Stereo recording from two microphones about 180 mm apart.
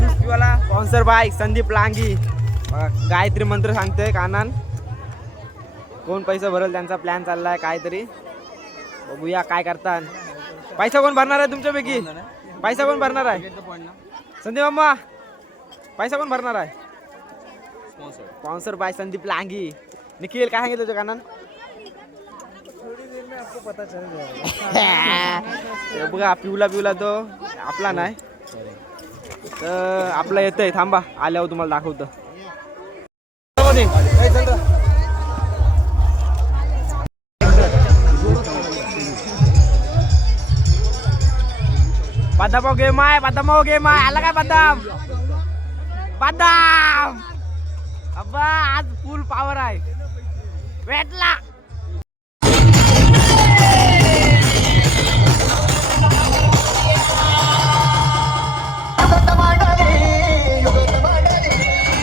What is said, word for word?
कुस्तीवाला sponsor by Sandeep Langi. Gayatri मंत्र सांगतोय कानान. कोण पैसा भरल त्यांचा प्लॅन चाललाय काहीतरी. बघूया काय करतात. पैसा कोण भरणार आहे तुमच्यापैकी? पैसा कोण भरणार आहे? संदीप मामा पैसा कोण भरणार आहे? Sponsor by Sandeep Langi. निखिल काय सांगितलं तुझ्या कानान? पता चल बघा पिवला पिवला तो आपला नाही तर आपला येतंय. थांबा आल्यावर तुम्हाला दाखवतो. बदाम गेम आहे. बदाम गेम आहे. आला काय बदाम? बदाम अब्बा आज फुल पावर आहे. भेटला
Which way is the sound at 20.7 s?
20° left (ahead or behind).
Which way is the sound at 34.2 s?
20° left (ahead or behind).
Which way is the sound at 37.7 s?
70° right (ahead or behind).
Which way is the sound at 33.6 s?
5° left (ahead or behind).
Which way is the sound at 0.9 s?
5° left (ahead or behind).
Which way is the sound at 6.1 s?
5° right (ahead or behind).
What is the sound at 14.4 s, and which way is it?
Speech, 5° right (ahead or behind).